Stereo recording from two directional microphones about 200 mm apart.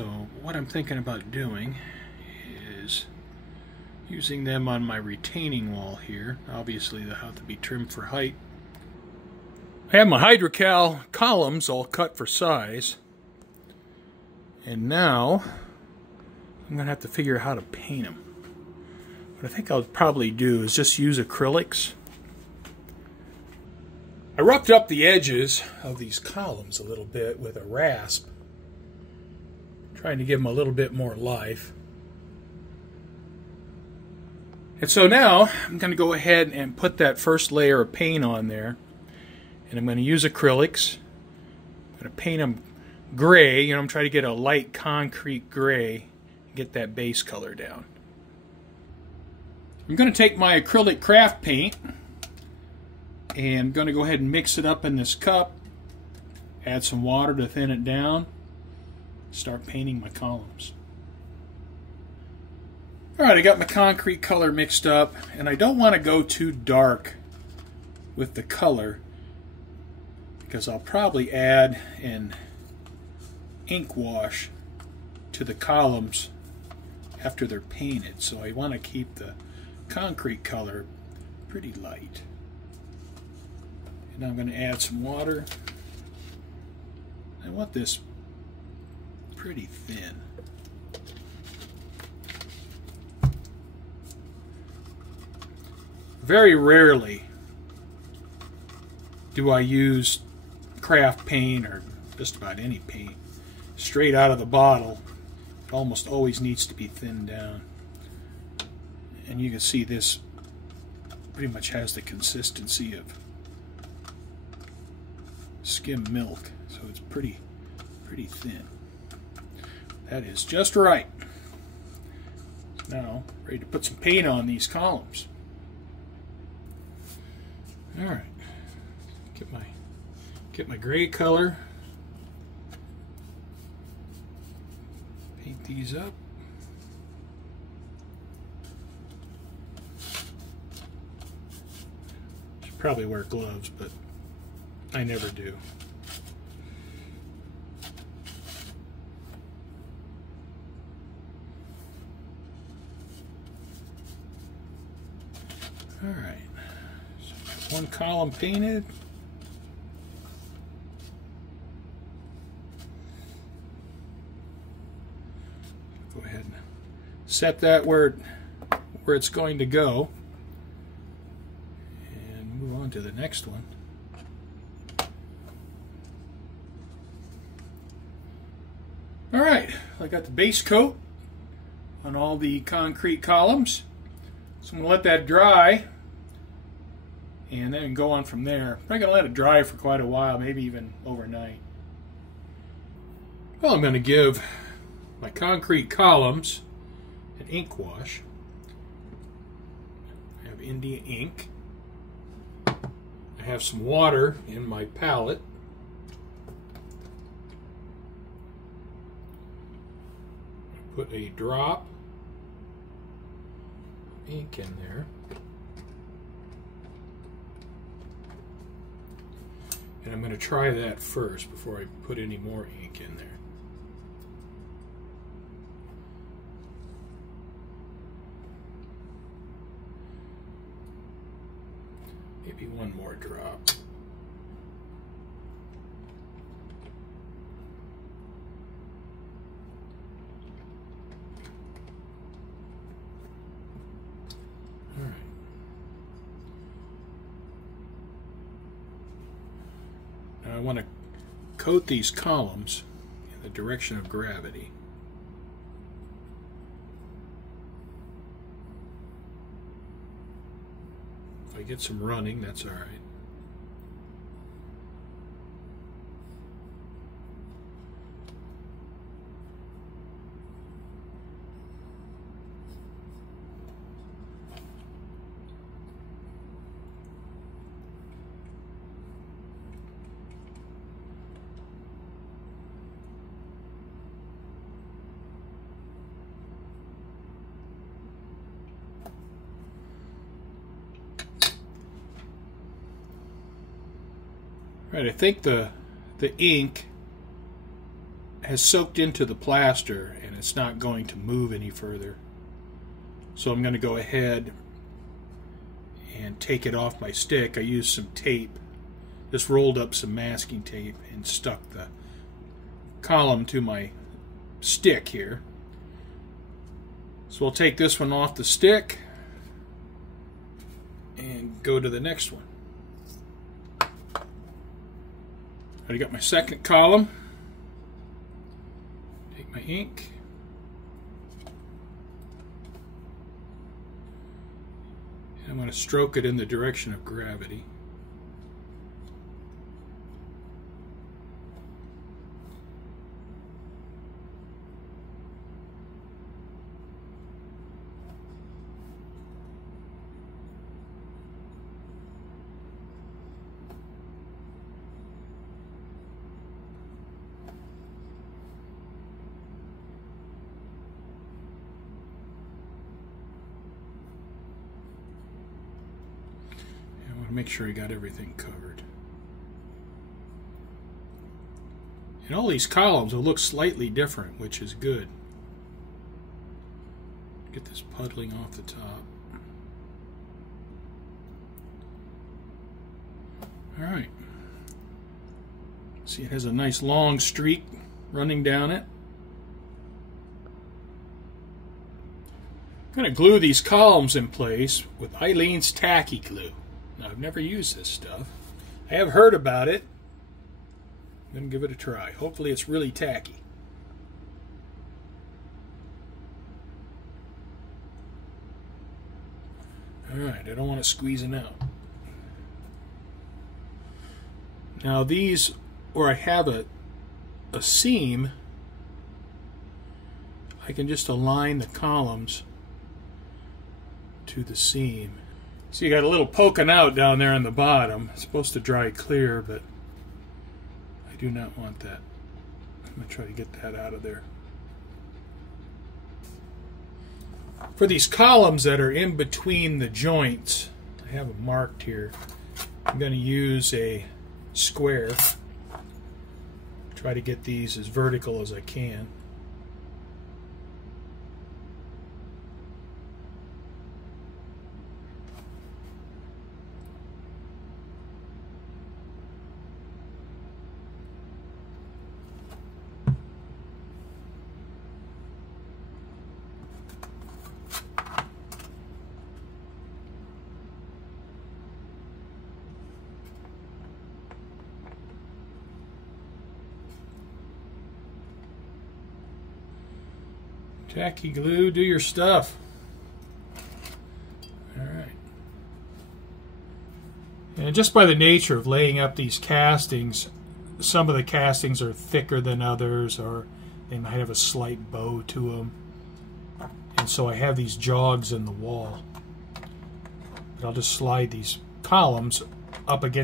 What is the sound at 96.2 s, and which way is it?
Speech, 60° left (ahead or behind).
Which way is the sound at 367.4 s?
65° left (ahead or behind).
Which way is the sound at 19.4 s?
10° left (ahead or behind).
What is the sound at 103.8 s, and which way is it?
Speech, 65° left (ahead or behind).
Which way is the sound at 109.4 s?
50° left (ahead or behind).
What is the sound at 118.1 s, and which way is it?
Speech, 45° left (ahead or behind).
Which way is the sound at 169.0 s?
60° left (ahead or behind).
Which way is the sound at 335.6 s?
65° left (ahead or behind).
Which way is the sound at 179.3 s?
60° left (ahead or behind).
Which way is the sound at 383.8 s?
60° left (ahead or behind).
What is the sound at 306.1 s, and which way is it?
Speech, 65° left (ahead or behind).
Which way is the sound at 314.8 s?
60° left (ahead or behind).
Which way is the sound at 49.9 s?
45° left (ahead or behind).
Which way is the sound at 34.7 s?
10° left (ahead or behind).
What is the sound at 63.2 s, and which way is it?
Speech, 55° left (ahead or behind).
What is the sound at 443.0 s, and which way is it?
Speech, 55° left (ahead or behind).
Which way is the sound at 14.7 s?
20° left (ahead or behind).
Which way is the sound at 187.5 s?
60° left (ahead or behind).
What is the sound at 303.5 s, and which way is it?
Speech, 45° left (ahead or behind).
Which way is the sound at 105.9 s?
65° left (ahead or behind).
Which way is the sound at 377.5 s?
65° left (ahead or behind).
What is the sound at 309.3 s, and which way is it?
Speech, 60° left (ahead or behind).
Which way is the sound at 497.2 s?
30° left (ahead or behind).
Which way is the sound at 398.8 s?
60° left (ahead or behind).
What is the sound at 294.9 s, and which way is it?
Speech, 45° left (ahead or behind).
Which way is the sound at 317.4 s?
60° left (ahead or behind).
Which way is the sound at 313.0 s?
60° left (ahead or behind).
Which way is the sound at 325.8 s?
55° left (ahead or behind).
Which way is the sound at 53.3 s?
50° left (ahead or behind).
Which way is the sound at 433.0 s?
50° left (ahead or behind).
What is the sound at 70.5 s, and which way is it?
Speech, 55° left (ahead or behind).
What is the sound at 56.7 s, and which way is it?
Speech, 45° left (ahead or behind).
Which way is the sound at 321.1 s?
65° left (ahead or behind).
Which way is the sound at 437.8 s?
55° left (ahead or behind).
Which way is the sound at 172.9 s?
60° left (ahead or behind).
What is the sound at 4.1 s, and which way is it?
Speech, 10° left (ahead or behind).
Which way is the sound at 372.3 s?
65° left (ahead or behind).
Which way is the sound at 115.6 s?
50° left (ahead or behind).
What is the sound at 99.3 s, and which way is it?
Speech, 60° left (ahead or behind).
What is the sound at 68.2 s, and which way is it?
Speech, 50° left (ahead or behind).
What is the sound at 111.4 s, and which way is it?
Speech, 50° left (ahead or behind).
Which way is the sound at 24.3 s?
10° left (ahead or behind).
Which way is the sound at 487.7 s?
35° left (ahead or behind).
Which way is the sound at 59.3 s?
40° left (ahead or behind).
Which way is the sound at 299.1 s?
45° left (ahead or behind).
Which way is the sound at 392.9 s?
45° left (ahead or behind).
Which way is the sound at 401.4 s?
55° left (ahead or behind).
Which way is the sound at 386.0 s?
45° left (ahead or behind).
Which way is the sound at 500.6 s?
30° left (ahead or behind).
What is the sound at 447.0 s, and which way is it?
Speech, 55° left (ahead or behind).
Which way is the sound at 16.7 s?
10° left (ahead or behind).